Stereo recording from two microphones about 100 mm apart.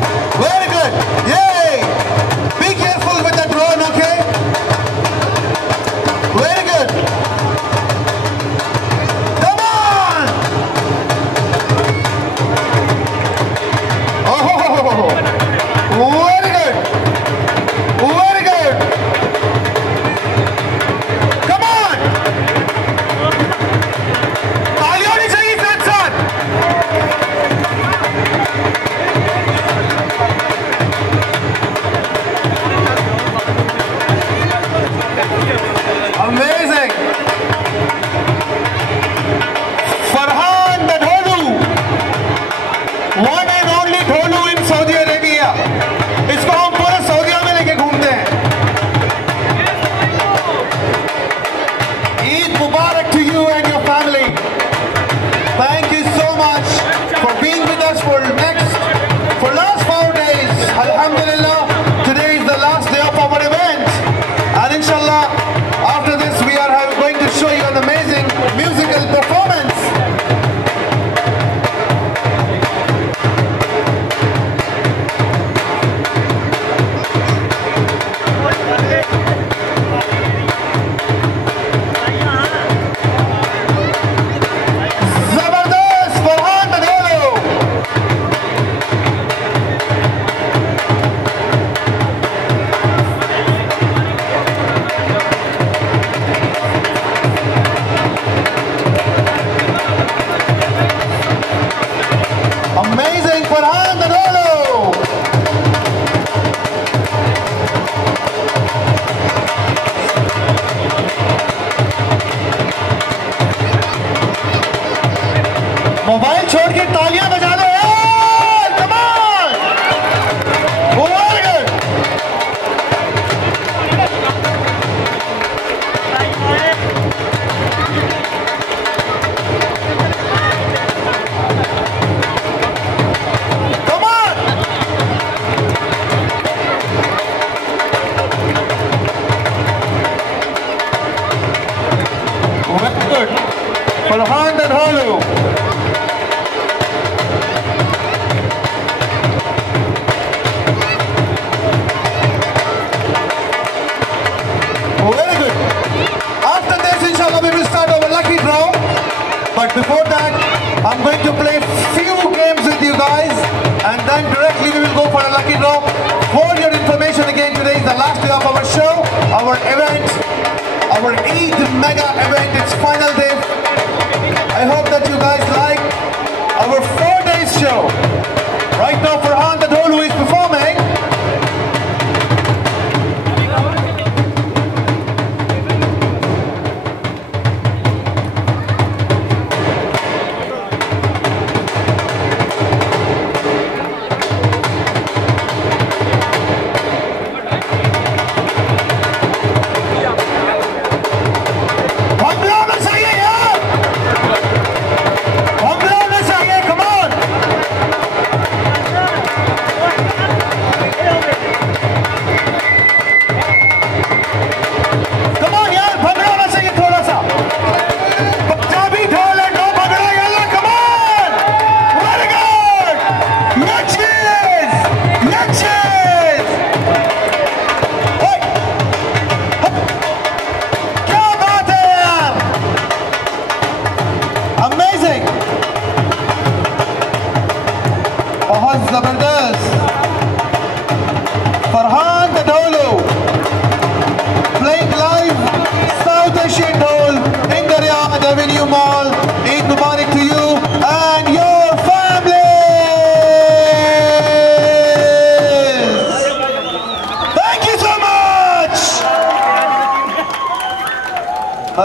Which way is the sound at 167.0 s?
30° right (ahead or behind).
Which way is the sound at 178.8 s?
25° right (ahead or behind).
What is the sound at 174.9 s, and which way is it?
Music, 30° right (ahead or behind).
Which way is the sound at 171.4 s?
40° right (ahead or behind).